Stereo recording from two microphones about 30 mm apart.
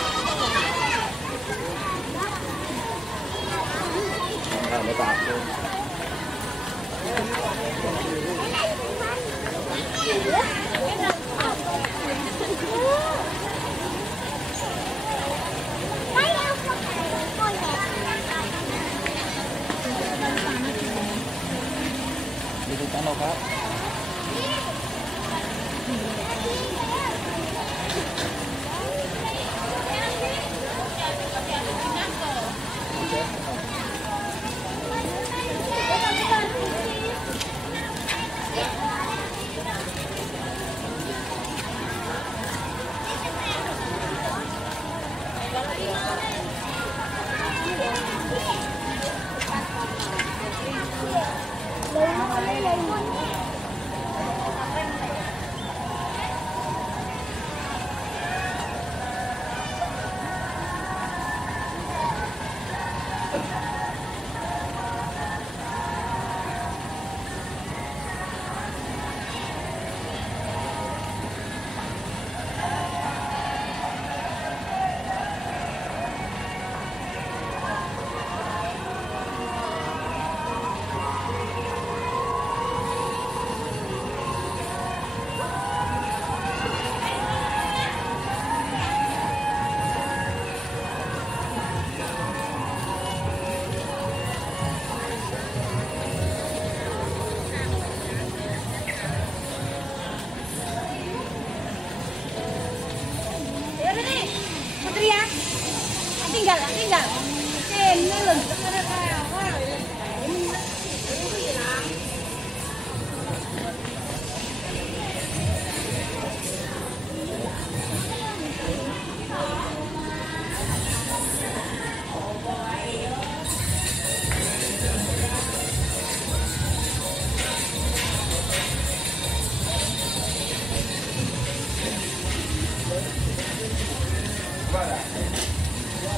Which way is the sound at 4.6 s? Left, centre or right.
Centre.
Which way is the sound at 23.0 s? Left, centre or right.
Centre.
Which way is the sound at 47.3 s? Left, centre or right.
Centre.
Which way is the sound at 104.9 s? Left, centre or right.
Right.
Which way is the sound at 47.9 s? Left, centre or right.
Centre.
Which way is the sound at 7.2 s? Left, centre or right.
Centre.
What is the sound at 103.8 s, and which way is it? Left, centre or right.
Vehicle, right.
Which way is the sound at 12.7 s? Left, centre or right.
Centre.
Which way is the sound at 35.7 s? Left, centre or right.
Centre.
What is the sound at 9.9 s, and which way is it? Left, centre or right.
Speech, centre.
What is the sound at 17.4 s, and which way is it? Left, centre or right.
Vehicle, left.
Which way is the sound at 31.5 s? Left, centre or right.
Centre.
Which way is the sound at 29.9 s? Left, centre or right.
Centre.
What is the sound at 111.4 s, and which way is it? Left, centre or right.
Vehicle, centre.